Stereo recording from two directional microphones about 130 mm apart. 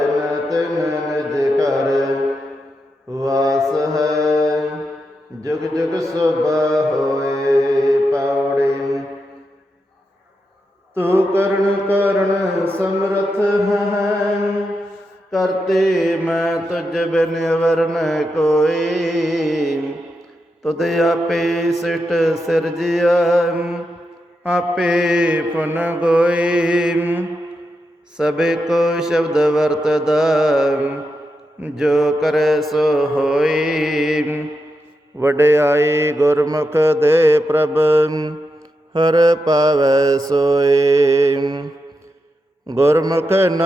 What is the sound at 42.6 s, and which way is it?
Mantra, 20° right (ahead or behind).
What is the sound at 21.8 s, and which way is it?
Mantra, centre (ahead or behind).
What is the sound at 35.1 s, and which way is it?
Mantra, 15° right (ahead or behind).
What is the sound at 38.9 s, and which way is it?
Mantra, 35° right (ahead or behind).